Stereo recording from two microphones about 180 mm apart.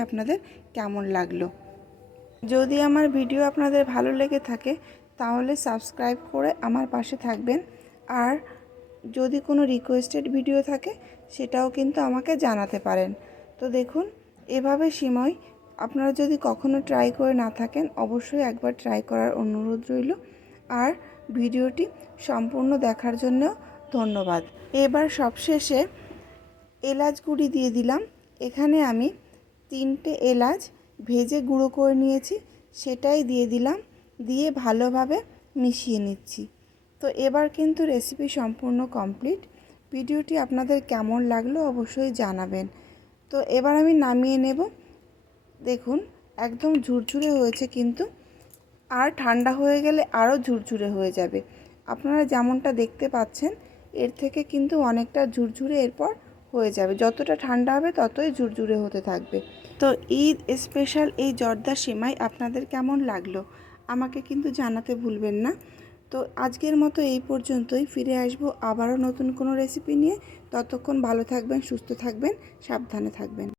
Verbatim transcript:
আপনাদের কেমন লাগলো। যদি আমার ভিডিও আপনাদের ভালো লেগে থাকে তাহলে সাবস্ক্রাইব করে আমার পাশে থাকবেন, আর যদি কোনো রিকোয়েস্টেড ভিডিও থাকে সেটাও কিন্তু আমাকে জানাতে পারেন। তো দেখুন এভাবে সিমই আপনারা যদি কখনো ট্রাই করে না থাকেন অবশ্যই একবার ট্রাই করার অনুরোধ রইল। আর ভিডিওটি সম্পূর্ণ দেখার জন্য ধন্যবাদ। এবার সবশেষে এলাচ গুঁড়ি দিয়ে দিলাম। এখানে আমি তিনটে এলাচ ভেজে গুঁড়ো করে নিয়েছি, সেটাই দিয়ে দিলাম, দিয়ে ভালোভাবে মিশিয়ে নিচ্ছি। তো এবার কিন্তু রেসিপি সম্পূর্ণ কমপ্লিট। ভিডিওটি আপনাদের কেমন লাগলো অবশ্যই জানাবেন। তো এবার আমি নামিয়ে নেব। দেখুন একদম ঝুরঝুরে হয়েছে, কিন্তু আর ঠান্ডা হয়ে গেলে আরও ঝুরঝুরে হয়ে যাবে। আপনারা যেমনটা দেখতে পাচ্ছেন এর থেকে কিন্তু অনেকটা ঝুরঝুরে এরপর হয়ে যাবে। যতটা ঠান্ডা হবে ততই ঝুরঝুরে হতে থাকবে। তো ঈদ স্পেশাল এই জর্দা সিমাই আপনাদের কেমন লাগলো আমাকে কিন্তু জানাতে ভুলবেন না। তো আজকের মতো এই পর্যন্তই। ফিরে আসবো আবারও নতুন কোনো রেসিপি নিয়ে। ততক্ষণ ভালো থাকবেন, সুস্থ থাকবেন, সাবধানে থাকবেন।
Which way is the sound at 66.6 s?
10° left (ahead or behind).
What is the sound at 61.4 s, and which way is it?
A woman's voice, centre (ahead or behind).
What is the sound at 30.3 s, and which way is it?
Speech, 15° left (ahead or behind).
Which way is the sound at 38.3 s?
5° left (ahead or behind).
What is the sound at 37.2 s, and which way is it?
A woman's voice, 10° left (ahead or behind).